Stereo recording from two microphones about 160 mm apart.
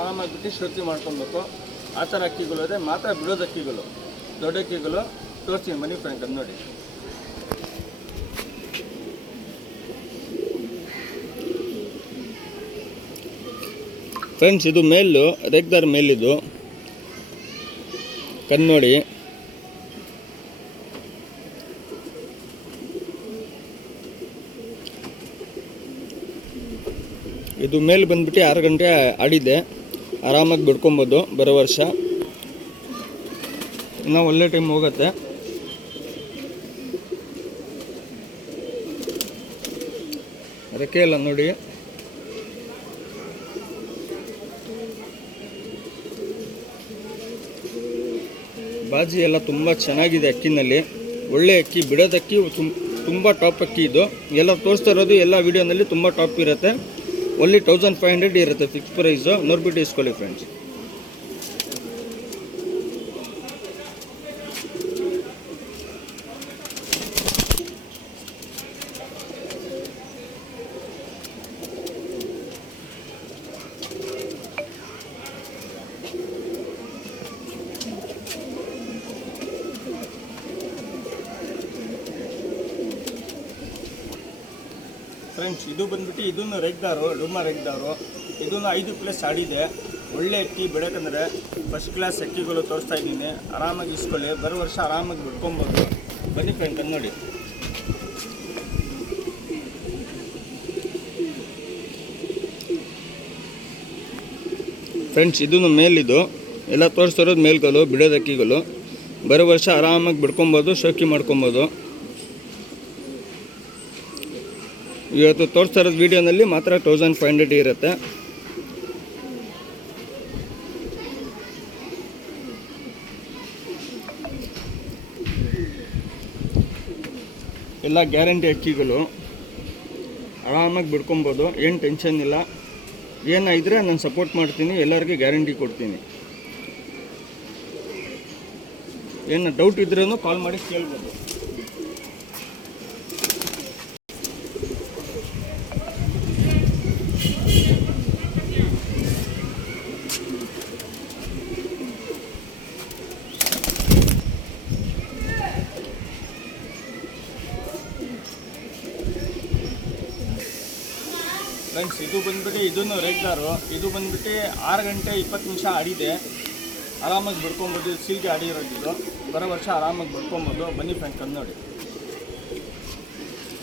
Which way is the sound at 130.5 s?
70° left (ahead or behind).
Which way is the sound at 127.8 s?
50° left (ahead or behind).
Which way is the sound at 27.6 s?
55° left (ahead or behind).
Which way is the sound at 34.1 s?
60° left (ahead or behind).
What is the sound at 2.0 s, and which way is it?
Speech, 25° left (ahead or behind).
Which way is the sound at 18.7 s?
50° left (ahead or behind).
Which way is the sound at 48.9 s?
65° left (ahead or behind).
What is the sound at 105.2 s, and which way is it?
A man's voice, 50° left (ahead or behind).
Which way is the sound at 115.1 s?
55° left (ahead or behind).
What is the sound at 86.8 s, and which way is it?
Speech, 15° left (ahead or behind).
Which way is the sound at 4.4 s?
20° left (ahead or behind).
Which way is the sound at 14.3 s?
55° left (ahead or behind).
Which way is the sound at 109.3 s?
55° left (ahead or behind).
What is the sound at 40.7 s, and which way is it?
Speech, 75° left (ahead or behind).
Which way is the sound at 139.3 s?
60° left (ahead or behind).